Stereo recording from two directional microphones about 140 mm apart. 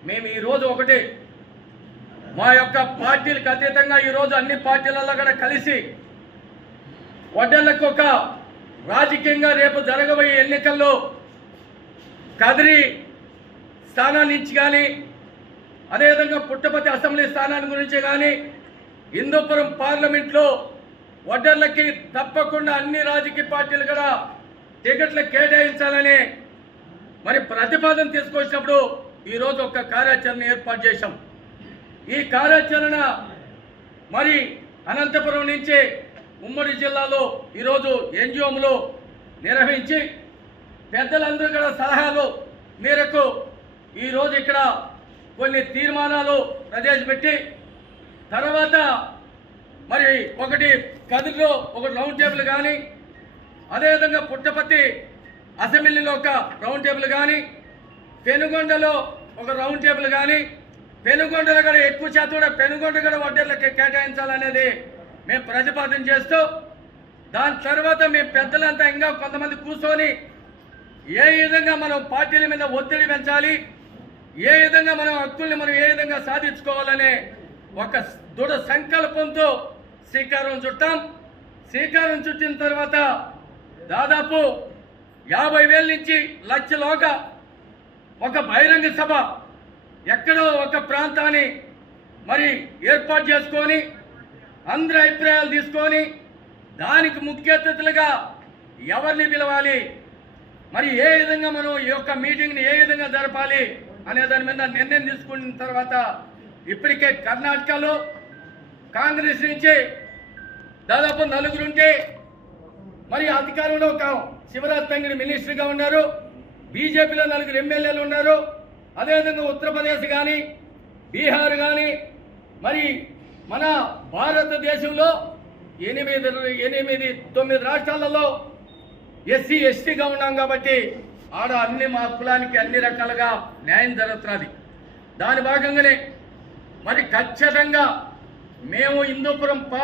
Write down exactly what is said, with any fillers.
మేము ఈ రోజు ఒకటే మా యొక్క పార్టీలకు అతీతంగా ఈ రోజు అన్ని పార్టీలలో కూడా కలిసి వడ్డెలకు ఒక రాజకీయంగా రేపు జరగబోయే ఎన్నికల్లో కదిరి స్థానాన్ని నుంచి కానీ అదేవిధంగా పుట్టపర్తి అసెంబ్లీ స్థానాన్ని గురించి కానీ హిందూపురం పార్లమెంట్లో వడ్డర్లకి తప్పకుండా అన్ని రాజకీయ పార్టీలు కూడా టికెట్లు కేటాయించాలని మరి ప్రతిపాదన తీసుకొచ్చినప్పుడు ఈరోజు ఒక కార్యాచరణ ఏర్పాటు చేశాం. ఈ కార్యాచరణ మరి అనంతపురం నుంచి ఉమ్మడి జిల్లాలో ఈరోజు ఎన్జిఓలో నిర్వహించి పెద్దలందరూ కూడా సలహాలు మేరకు ఈరోజు ఇక్కడ కొన్ని తీర్మానాలు ప్రవేశపెట్టి తర్వాత మరి ఒకటి కదిరిలో ఒక రౌండ్ టేబుల్ కానీ అదేవిధంగా పుట్టపర్తి అసెంబ్లీలో ఒక రౌండ్ టేబుల్ కానీ పెనుగొండలో ఒక రౌండ్ టేబుల్ కానీ పెనుగొండలో కూడా ఎక్కువ శాతం కూడా పెనుగొండ కూడా వడ్డీర్లకి కేటాయించాలనేది మేము ప్రతిపాదన చేస్తూ దాని తర్వాత మేము పెద్దలంతా ఇంకా కొంతమంది కూర్చొని ఏ విధంగా మనం పార్టీల మీద ఒత్తిడి పెంచాలి, ఏ విధంగా మనం హక్కుల్ని మనం ఏ విధంగా సాధించుకోవాలనే ఒక దృఢ సంకల్పంతో శ్రీకారం చుట్టాం. శ్రీకారం చుట్టిన తర్వాత దాదాపు యాభై వేల నుంచి లక్షలోగా ఒక బహిరంగ సభ ఎక్కడో ఒక ప్రాంతాన్ని మరి ఏర్పాటు చేసుకొని అందరి అభిప్రాయాలు తీసుకొని దానికి ముఖ్య అతిథులుగా ఎవరిని పిలవాలి, మరి ఏ విధంగా మనం ఈ యొక్క మీటింగ్ని ఏ విధంగా జరపాలి అనే దాని మీద నిర్ణయం తీసుకున్న తర్వాత ఇప్పటికే కర్ణాటకలో కాంగ్రెస్ నుంచి దాదాపు నలుగురు ఉంటే మరి అధికారంలో ఒక శివరాజ్ తంగిడి మినిస్టర్గా ఉన్నారు, బీజేపీలో నలుగురు ఎమ్మెల్యేలు ఉన్నారు, అదేవిధంగా ఉత్తరప్రదేశ్ కానీ బీహార్ కానీ మరి మన భారతదేశంలో ఎనిమిది ఎనిమిది తొమ్మిది రాష్ట్రాలలో ఎస్సీ ఎస్టీగా ఉన్నాం కాబట్టి ఆడ అన్ని మా కులానికి అన్ని రకాలుగా న్యాయం జరుగుతున్నది. దాని భాగంగానే మరి ఖచ్చితంగా మేము హిందూపురం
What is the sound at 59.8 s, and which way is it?
A man's voice, 55° left (ahead or behind).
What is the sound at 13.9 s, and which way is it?
A man's voice, 20° left (ahead or behind).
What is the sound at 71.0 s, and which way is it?
A man's voice, 25° left (ahead or behind).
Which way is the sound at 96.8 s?
25° left (ahead or behind).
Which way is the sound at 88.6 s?
25° left (ahead or behind).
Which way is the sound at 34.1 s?
25° left (ahead or behind).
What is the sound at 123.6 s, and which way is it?
A man's voice, 15° left (ahead or behind).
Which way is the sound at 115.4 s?
15° left (ahead or behind).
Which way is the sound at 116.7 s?
15° left (ahead or behind).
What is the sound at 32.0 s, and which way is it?
A man's voice, 25° left (ahead or behind).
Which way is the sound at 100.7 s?
25° left (ahead or behind).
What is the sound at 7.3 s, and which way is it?
A man's voice, 25° left (ahead or behind).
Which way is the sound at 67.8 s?
25° left (ahead or behind).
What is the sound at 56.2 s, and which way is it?
A man's voice, 50° left (ahead or behind).